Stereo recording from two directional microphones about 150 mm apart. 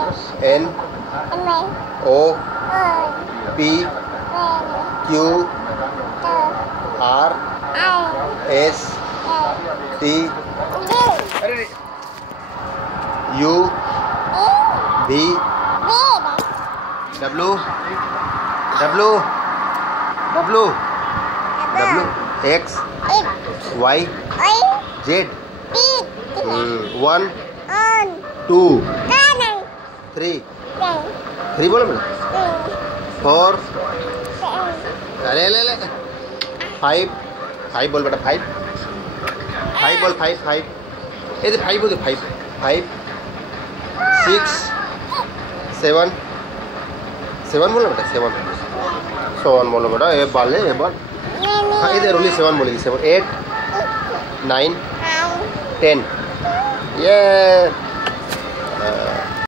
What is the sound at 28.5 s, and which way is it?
Speech, 30° left (ahead or behind).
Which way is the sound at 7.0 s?
15° left (ahead or behind).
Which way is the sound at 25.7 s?
35° left (ahead or behind).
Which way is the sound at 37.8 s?
15° left (ahead or behind).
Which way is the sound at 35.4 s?
50° left (ahead or behind).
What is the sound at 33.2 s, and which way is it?
A man's voice, 25° left (ahead or behind).